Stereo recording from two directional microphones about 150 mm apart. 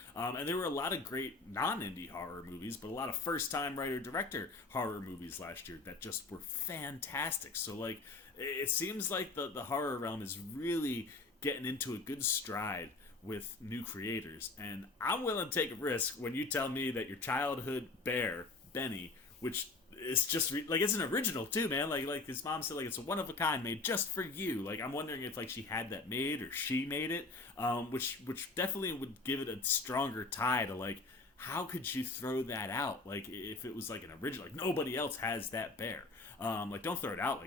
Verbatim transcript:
Um, and there were a lot of great non-indie horror movies, but a lot of first-time writer-director horror movies last year that just were fantastic. So, like, it seems like the, the horror realm is really getting into a good stride with new creators. And I'm willing to take a risk when you tell me that your childhood bear, Benny, which is just, re- like, it's an original, too, man. Like, like his mom said, like, it's a one-of-a-kind made just for you. Like, I'm wondering if, like, she had that made or she made it. Um, which which definitely would give it a stronger tie to, like, how could you throw that out? Like, if it was, like, an original, like, nobody else has that bear. Um, like, don't throw it out.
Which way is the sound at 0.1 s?
15° left (ahead or behind).